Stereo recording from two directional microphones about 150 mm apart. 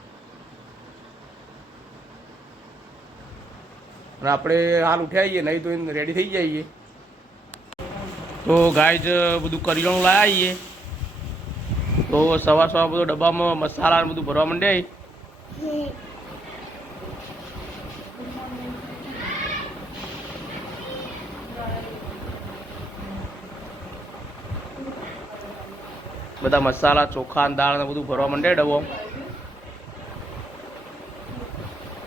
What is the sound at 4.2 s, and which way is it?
A man's voice, 20° right (ahead or behind).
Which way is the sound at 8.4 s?
10° left (ahead or behind).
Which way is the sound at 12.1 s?
10° left (ahead or behind).